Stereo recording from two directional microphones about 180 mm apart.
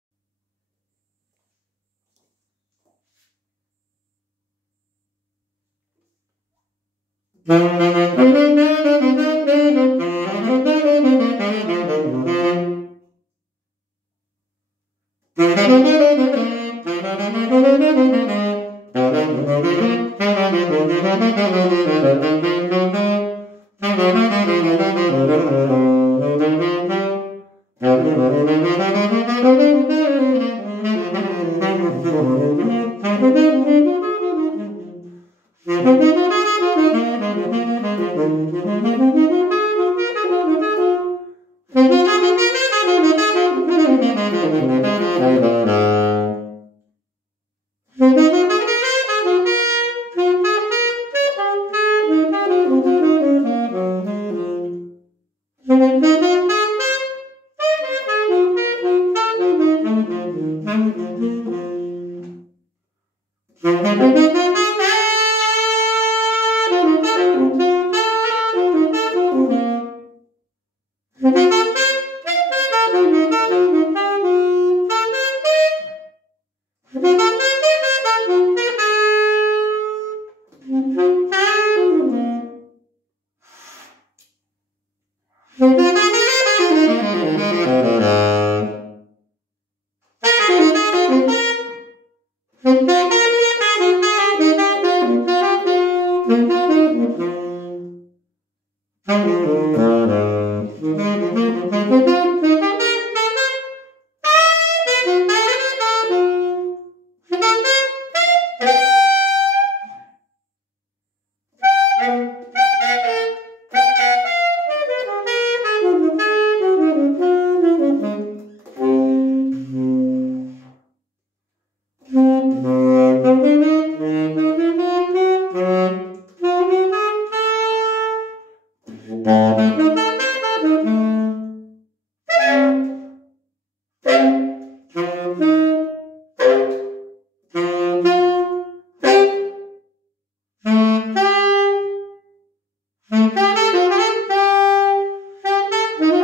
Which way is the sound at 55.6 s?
15° right (ahead or behind).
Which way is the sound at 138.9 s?
15° right (ahead or behind).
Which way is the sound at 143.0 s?
15° right (ahead or behind).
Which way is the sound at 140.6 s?
15° right (ahead or behind).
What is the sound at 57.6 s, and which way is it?
Clarinet, 15° right (ahead or behind).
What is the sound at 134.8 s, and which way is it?
Saxophone, 15° right (ahead or behind).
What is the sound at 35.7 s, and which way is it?
Saxophone, 15° right (ahead or behind).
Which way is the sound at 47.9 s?
15° right (ahead or behind).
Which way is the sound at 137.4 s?
15° right (ahead or behind).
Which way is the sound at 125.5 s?
15° right (ahead or behind).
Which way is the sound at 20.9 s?
15° right (ahead or behind).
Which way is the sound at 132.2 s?
15° right (ahead or behind).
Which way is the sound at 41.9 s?
15° right (ahead or behind).